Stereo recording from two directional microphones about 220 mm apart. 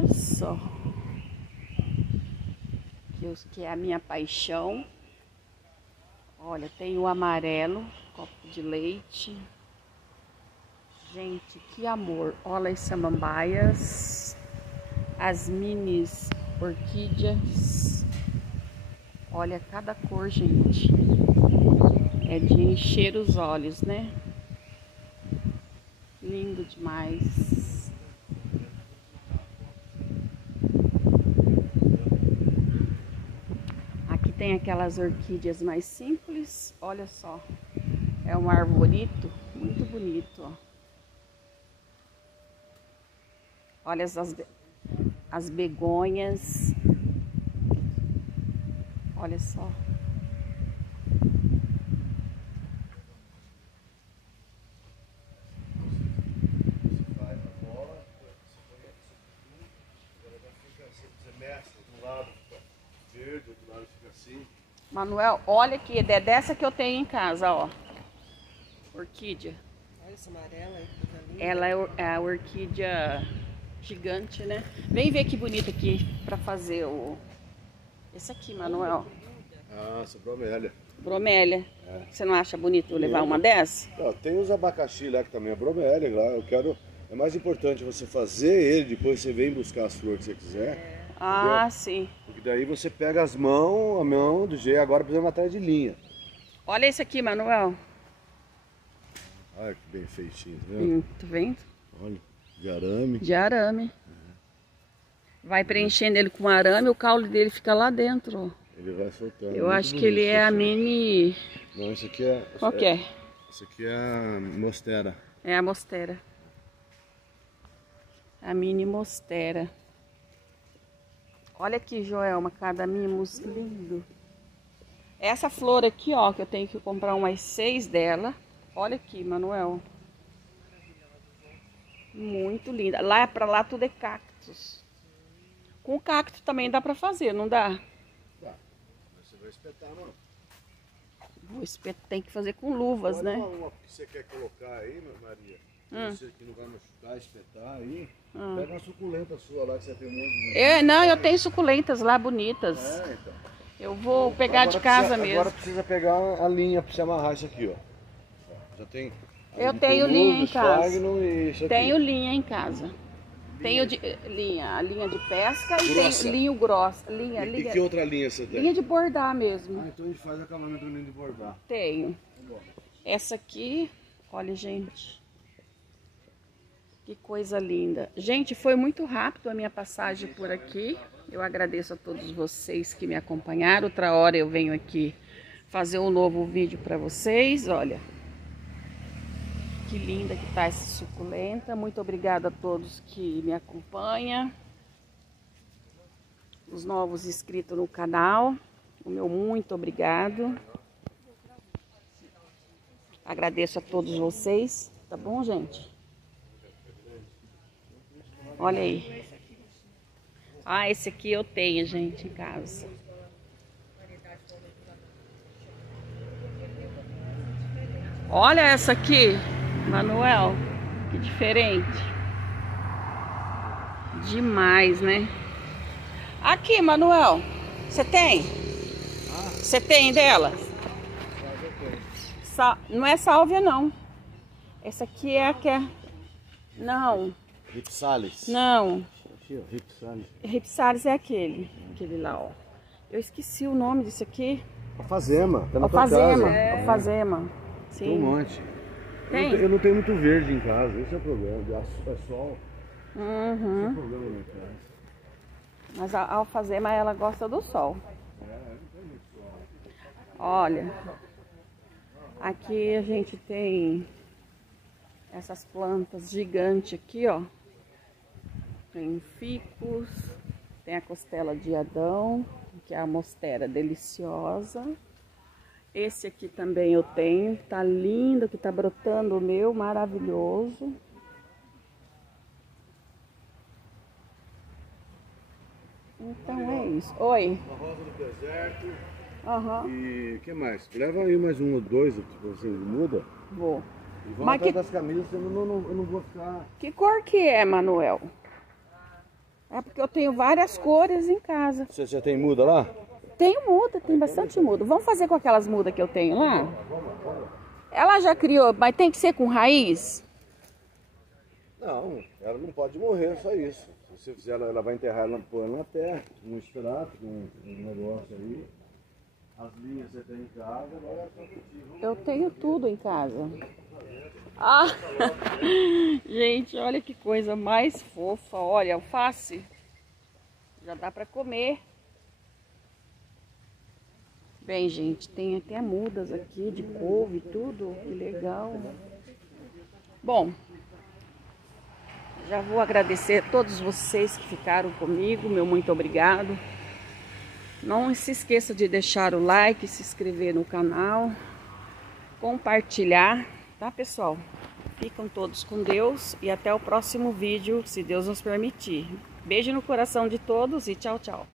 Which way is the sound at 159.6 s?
15° left (ahead or behind).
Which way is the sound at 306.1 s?
20° left (ahead or behind).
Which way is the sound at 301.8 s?
30° right (ahead or behind).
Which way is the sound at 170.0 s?
60° left (ahead or behind).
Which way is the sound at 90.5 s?
35° right (ahead or behind).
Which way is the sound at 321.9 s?
15° right (ahead or behind).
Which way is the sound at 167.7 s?
55° left (ahead or behind).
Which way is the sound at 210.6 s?
5° left (ahead or behind).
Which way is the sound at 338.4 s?
5° right (ahead or behind).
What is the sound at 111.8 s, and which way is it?
Speech, 40° left (ahead or behind).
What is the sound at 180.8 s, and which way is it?
A woman's voice, 15° left (ahead or behind).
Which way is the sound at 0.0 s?
10° left (ahead or behind).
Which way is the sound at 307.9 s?
Centre (ahead or behind).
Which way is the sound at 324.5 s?
20° right (ahead or behind).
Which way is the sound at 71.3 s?
5° left (ahead or behind).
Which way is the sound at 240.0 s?
10° right (ahead or behind).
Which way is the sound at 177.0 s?
10° left (ahead or behind).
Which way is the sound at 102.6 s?
30° right (ahead or behind).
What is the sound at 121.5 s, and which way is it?
Speech, 10° left (ahead or behind).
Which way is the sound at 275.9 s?
10° right (ahead or behind).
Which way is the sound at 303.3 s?
10° right (ahead or behind).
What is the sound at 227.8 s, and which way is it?
Speech, 10° left (ahead or behind).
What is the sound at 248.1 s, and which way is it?
Speech, 45° right (ahead or behind).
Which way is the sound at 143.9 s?
45° right (ahead or behind).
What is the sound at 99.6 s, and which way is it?
Speech, 30° right (ahead or behind).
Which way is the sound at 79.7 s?
35° right (ahead or behind).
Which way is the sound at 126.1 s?
20° left (ahead or behind).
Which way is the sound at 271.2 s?
15° right (ahead or behind).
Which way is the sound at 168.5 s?
15° left (ahead or behind).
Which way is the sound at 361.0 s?
10° left (ahead or behind).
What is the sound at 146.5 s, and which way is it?
Speech, 40° right (ahead or behind).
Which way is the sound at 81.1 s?
25° left (ahead or behind).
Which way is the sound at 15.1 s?
10° left (ahead or behind).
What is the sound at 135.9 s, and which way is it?
A woman's voice, 5° left (ahead or behind).